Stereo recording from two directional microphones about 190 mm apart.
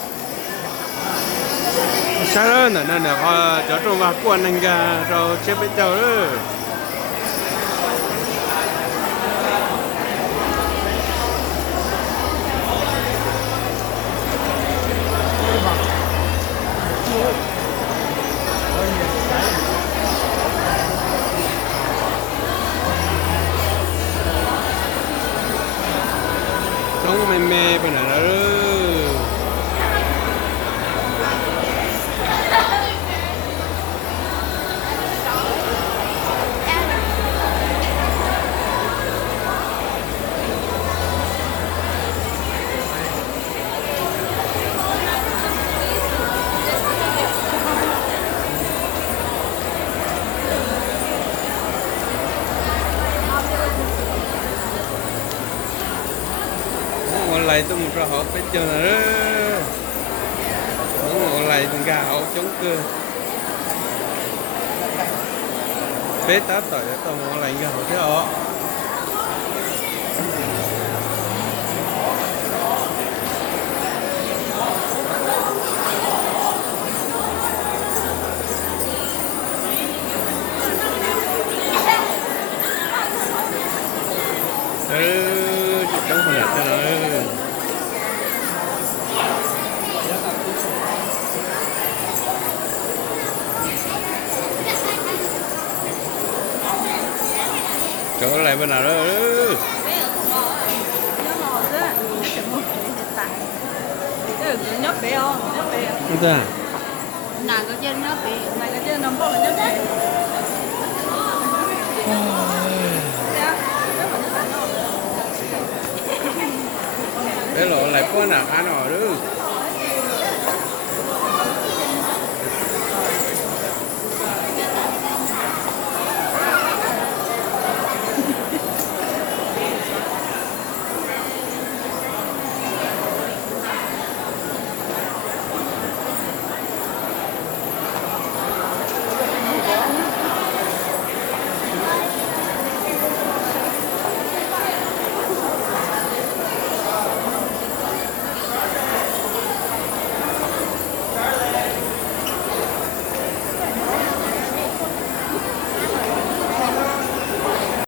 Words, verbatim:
sáng nữa nên là họ cho trong vào quan anh ra rồi chế bên đầu đó trong mềm mềm bên này đó lại tôi một trò hộp bên trên nữa nó lại gà hộp chống cơ bế tát tội để tôi một lại gà hộp thế họ ừ chống không là thế nào chỗ lại bên nào đó nhóc bé không nhóc bé không ta nào cái trên nhóc bé này cái trên nằm bông là nhóc bé cái lộ lại có nào ăn rồi đó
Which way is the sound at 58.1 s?
45° right (ahead or behind).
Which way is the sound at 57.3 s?
45° right (ahead or behind).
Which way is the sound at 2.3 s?
20° right (ahead or behind).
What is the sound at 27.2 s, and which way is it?
Vehicle, 40° right (ahead or behind).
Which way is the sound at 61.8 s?
45° right (ahead or behind).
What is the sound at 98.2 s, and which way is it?
Speech, 45° right (ahead or behind).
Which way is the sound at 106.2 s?
30° right (ahead or behind).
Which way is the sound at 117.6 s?
45° right (ahead or behind).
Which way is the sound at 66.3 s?
40° right (ahead or behind).